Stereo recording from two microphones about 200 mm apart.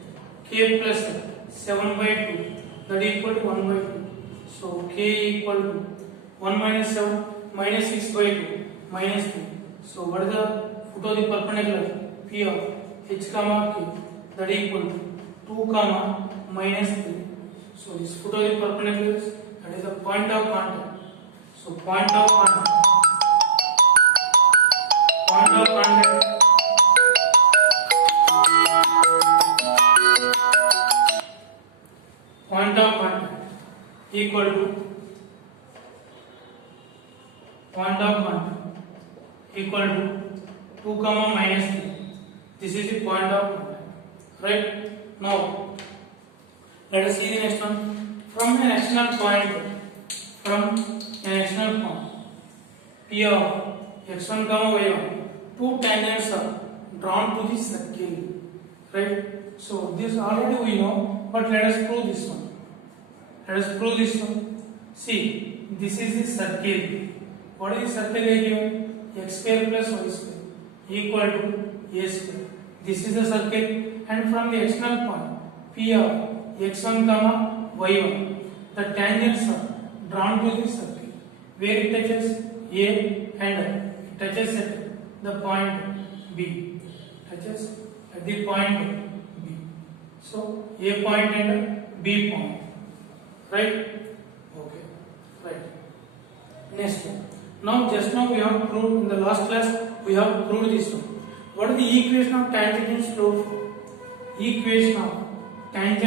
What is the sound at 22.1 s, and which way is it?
Ringtone, 45° right (ahead or behind).